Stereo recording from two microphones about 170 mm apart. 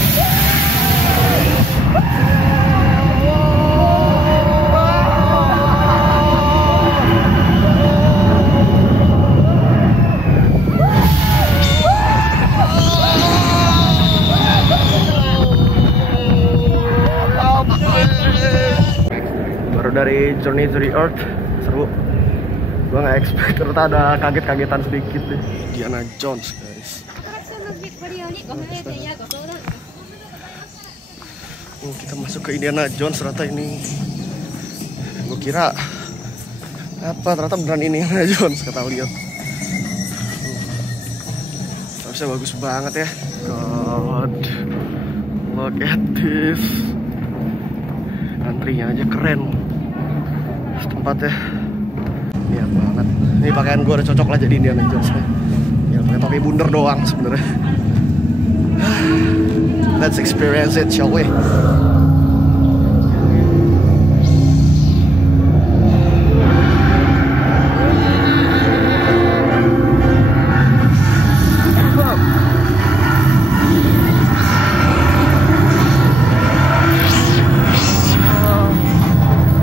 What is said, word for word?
Baru dari Journey to the Earth, seru. Gue nggak expect, ternyata ada kaget-kagetan sedikit deh. Indiana Jones guys. Oh, kita masuk ke Indiana Jones, ternyata ini. Gue kira apa, ternyata beneran ini Indiana Jones kata lihat. Harusnya bagus banget ya. God, look at this. Antrinya aja keren. Tempatnya niat banget. Ini pakaian gue udah cocok lah jadi Indiana Jones nih. Ya pakai topi bundar doang sebenarnya. Let's experience it, shall we?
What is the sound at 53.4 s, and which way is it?
Speech, 5° left (ahead or behind).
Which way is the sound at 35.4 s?
15° right (ahead or behind).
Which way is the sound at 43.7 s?
15° right (ahead or behind).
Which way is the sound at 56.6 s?
5° left (ahead or behind).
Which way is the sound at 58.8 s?
15° left (ahead or behind).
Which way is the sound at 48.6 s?
25° right (ahead or behind).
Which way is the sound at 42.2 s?
15° right (ahead or behind).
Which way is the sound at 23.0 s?
15° left (ahead or behind).